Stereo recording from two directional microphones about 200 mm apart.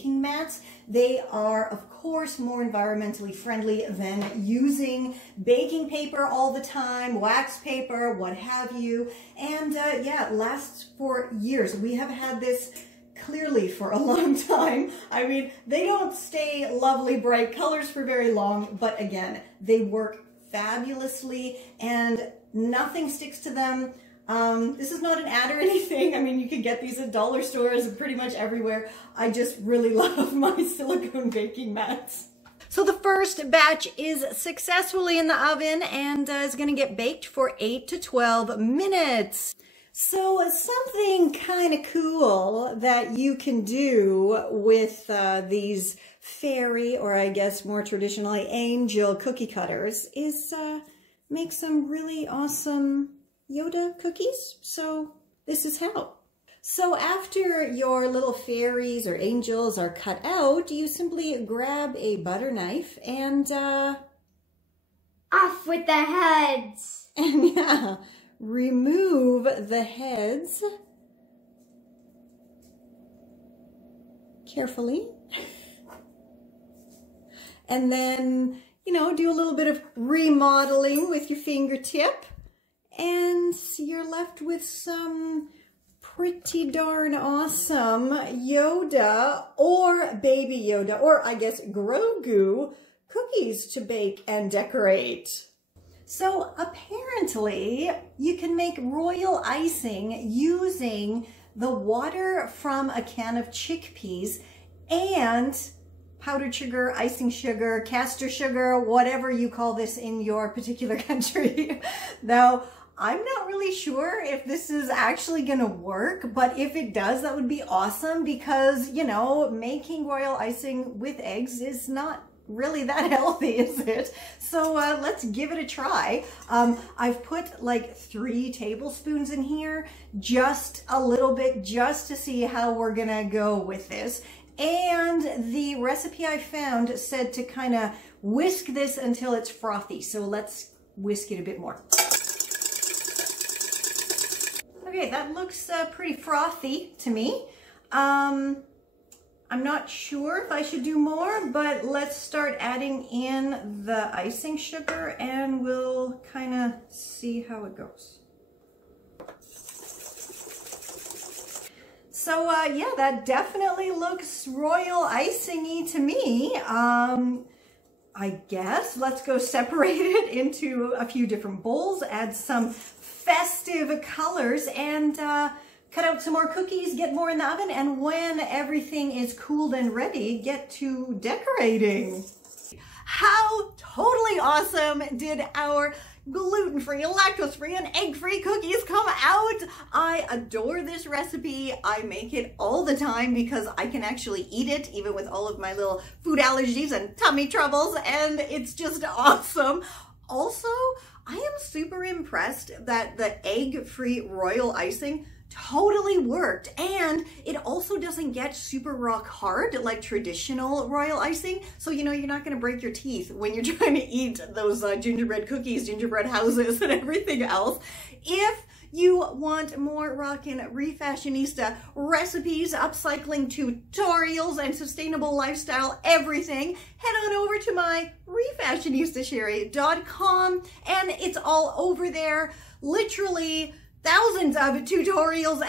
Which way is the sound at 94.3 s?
25° left (ahead or behind).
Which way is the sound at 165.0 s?
Centre (ahead or behind).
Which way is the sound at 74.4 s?
25° left (ahead or behind).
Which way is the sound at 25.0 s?
35° left (ahead or behind).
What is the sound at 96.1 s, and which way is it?
A woman's voice, centre (ahead or behind).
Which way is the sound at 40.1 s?
35° left (ahead or behind).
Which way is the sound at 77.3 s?
25° left (ahead or behind).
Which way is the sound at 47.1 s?
30° left (ahead or behind).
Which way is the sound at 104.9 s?
Centre (ahead or behind).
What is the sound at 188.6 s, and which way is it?
Speech, centre (ahead or behind).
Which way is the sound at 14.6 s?
35° left (ahead or behind).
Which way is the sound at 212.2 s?
Centre (ahead or behind).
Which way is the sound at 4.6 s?
40° left (ahead or behind).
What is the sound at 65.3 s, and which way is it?
A child's voice, centre (ahead or behind).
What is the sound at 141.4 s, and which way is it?
A woman's voice, 5° left (ahead or behind).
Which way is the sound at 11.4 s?
35° left (ahead or behind).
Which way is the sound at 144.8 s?
5° right (ahead or behind).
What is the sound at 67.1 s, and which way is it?
A woman's voice, 25° left (ahead or behind).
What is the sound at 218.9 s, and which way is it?
Speech, 5° right (ahead or behind).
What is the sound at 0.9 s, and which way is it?
A woman's voice, 35° left (ahead or behind).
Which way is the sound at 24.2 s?
35° left (ahead or behind).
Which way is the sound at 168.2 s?
5° right (ahead or behind).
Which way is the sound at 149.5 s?
5° right (ahead or behind).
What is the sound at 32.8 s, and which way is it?
A woman's voice, centre (ahead or behind).